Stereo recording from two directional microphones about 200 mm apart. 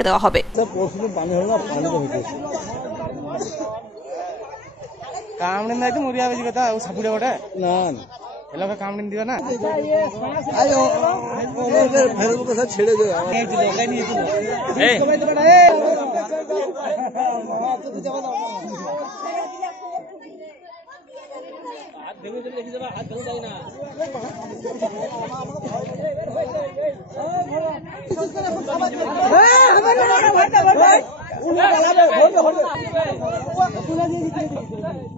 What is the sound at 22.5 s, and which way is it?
A man's voice, 55° right (ahead or behind).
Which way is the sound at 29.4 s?
45° left (ahead or behind).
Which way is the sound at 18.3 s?
10° right (ahead or behind).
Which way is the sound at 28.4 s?
20° left (ahead or behind).